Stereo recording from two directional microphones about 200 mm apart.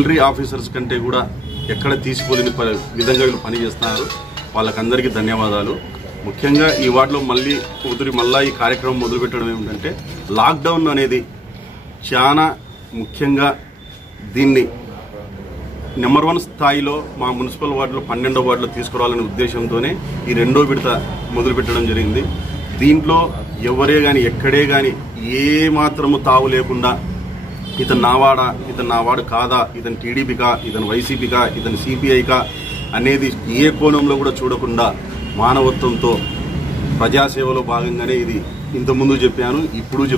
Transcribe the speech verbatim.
Military officers కంటే కూడా ఎక్కడ తీసిపోలేని విధంగా వీళ్ళు పనిచేస్తున్నారు. వాళ్ళకందరికీ ధన్యవాదాలు. ముఖ్యంగా ఈ వార్డులో మళ్ళీ కుదురి మళ్ళీ ఈ కార్యక్రమం మొదలుపెట్టడం ఏమిటంటే లాక్డౌన్ అనేది చాలా ముఖ్యంగా దీన్ని నెంబర్ వన్ స్థాయిలో మా మున్సిపల్ వార్డులో పన్నెండో వార్డులో తీసుకురావాలనే ఉద్దేశంతోనే ఈ రెండో విడత మొదలుపెట్టడం జరిగింది. దీంట్లో ఎవరే కానీ ఎక్కడే కానీ ఏ మాత్రము తావు లేకుండా ఇతను నావాడా, ఇతను నావాడు కాదా, ఇతను టీడీపీకా, ఇతను వైసీపీకా, ఇతను సిపిఐకా అనేది ఏ కోణంలో కూడా చూడకుండా మానవత్వంతో ప్రజాసేవలో భాగంగానే ఇది ఇంతకుముందు చెప్పాను, ఇప్పుడు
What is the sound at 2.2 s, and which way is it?
Speech, 25° left (ahead or behind).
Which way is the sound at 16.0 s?
5° left (ahead or behind).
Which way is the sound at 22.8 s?
10° left (ahead or behind).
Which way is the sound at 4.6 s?
5° left (ahead or behind).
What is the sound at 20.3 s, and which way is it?
Speech, 10° left (ahead or behind).